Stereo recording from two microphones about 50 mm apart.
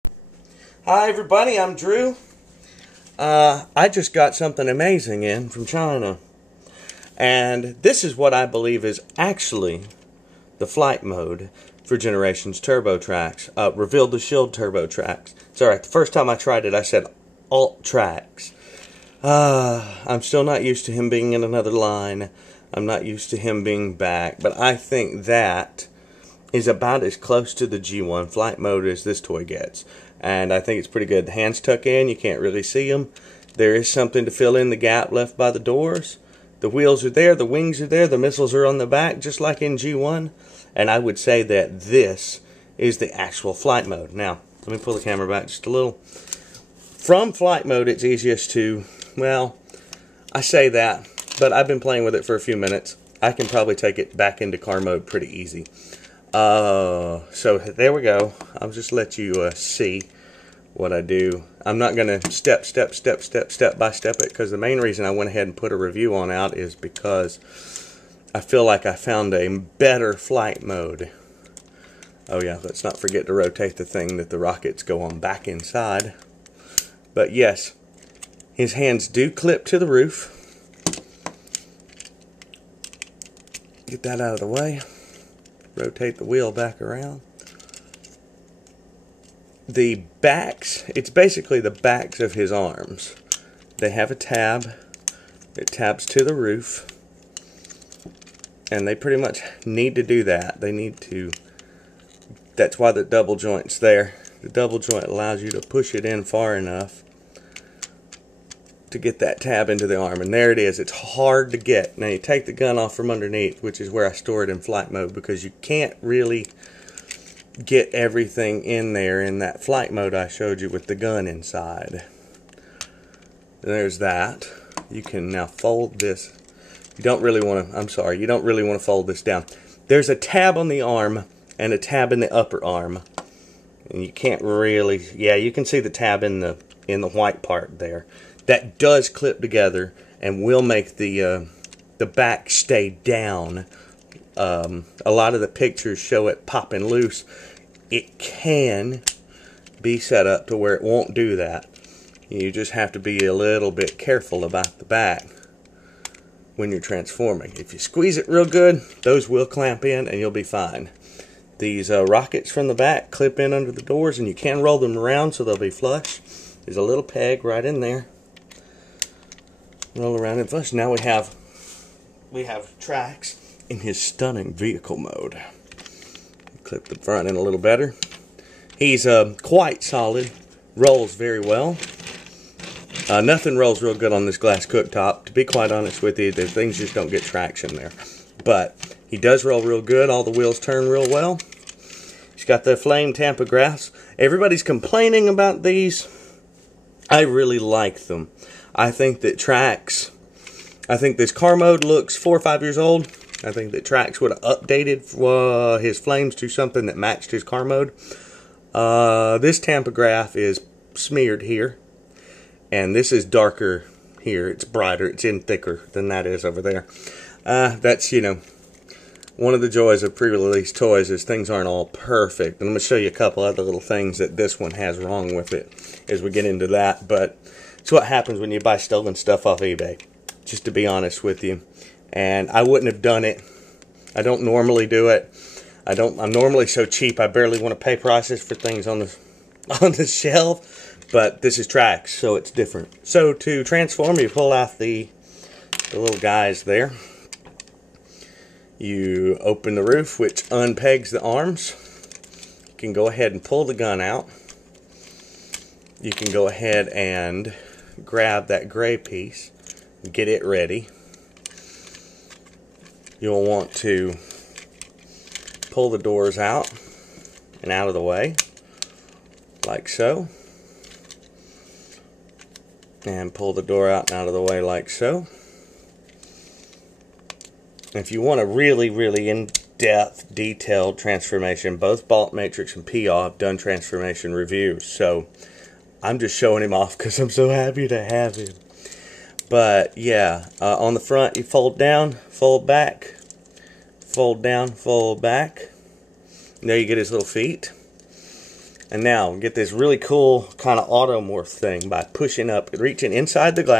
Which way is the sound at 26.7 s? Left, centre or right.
Centre.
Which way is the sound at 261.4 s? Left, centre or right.
Centre.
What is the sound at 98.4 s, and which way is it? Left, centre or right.
Computer keyboard, centre.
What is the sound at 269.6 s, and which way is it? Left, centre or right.
Speech, centre.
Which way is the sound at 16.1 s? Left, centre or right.
Centre.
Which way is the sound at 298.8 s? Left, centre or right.
Centre.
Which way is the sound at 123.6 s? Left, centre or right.
Centre.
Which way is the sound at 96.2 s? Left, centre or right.
Centre.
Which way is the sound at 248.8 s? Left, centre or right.
Centre.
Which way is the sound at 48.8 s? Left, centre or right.
Centre.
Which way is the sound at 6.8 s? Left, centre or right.
Centre.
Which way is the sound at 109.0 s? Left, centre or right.
Centre.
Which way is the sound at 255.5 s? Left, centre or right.
Centre.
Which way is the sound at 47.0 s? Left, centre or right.
Centre.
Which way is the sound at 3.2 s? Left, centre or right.
Centre.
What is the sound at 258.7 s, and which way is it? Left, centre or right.
Speech, left.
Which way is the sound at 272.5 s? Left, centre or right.
Centre.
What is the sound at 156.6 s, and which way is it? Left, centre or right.
Speech, centre.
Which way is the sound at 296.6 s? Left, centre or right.
Centre.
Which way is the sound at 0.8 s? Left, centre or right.
Centre.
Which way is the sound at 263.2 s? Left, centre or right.
Centre.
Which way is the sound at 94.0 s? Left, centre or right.
Centre.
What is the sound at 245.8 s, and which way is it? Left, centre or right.
Speech, left.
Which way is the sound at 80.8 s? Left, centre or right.
Centre.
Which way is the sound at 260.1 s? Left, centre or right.
Centre.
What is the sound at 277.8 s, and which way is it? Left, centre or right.
Speech, centre.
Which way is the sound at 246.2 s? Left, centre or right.
Centre.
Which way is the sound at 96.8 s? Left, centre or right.
Centre.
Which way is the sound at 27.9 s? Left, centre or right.
Centre.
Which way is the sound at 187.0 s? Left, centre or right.
Centre.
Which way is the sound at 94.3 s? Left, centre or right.
Centre.